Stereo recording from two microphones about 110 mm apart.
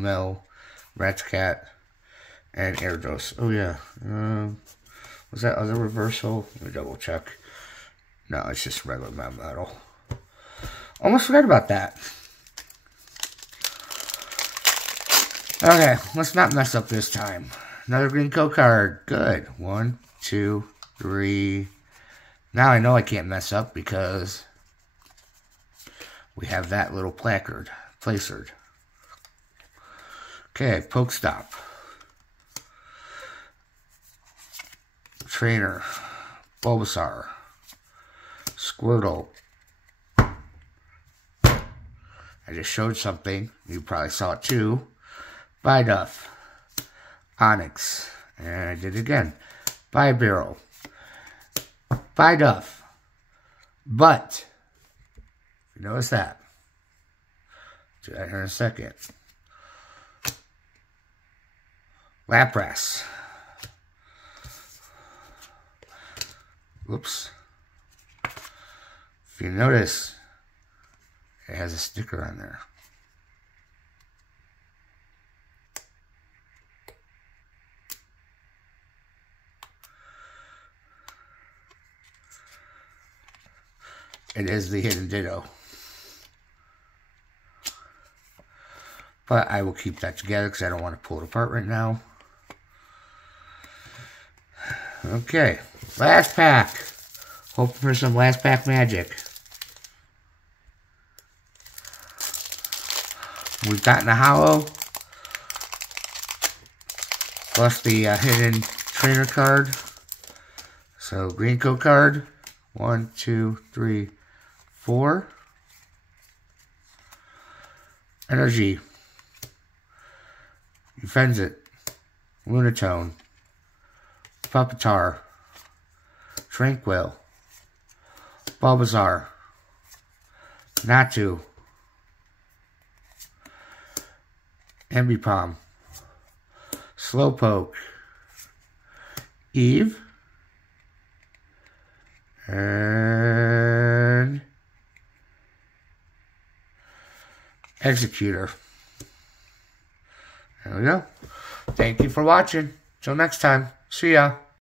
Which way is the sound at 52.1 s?
5° right (ahead or behind).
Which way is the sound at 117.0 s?
10° right (ahead or behind).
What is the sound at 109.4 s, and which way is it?
Speech, 5° right (ahead or behind).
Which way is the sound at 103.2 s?
10° right (ahead or behind).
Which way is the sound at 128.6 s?
15° right (ahead or behind).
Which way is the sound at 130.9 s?
15° right (ahead or behind).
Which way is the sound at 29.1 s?
5° right (ahead or behind).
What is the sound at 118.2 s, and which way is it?
Speech, 10° right (ahead or behind).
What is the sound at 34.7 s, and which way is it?
Chopping, 30° left (ahead or behind).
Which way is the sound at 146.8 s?
15° right (ahead or behind).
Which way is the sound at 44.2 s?
5° right (ahead or behind).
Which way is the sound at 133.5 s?
15° right (ahead or behind).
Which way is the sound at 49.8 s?
10° right (ahead or behind).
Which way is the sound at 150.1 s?
10° right (ahead or behind).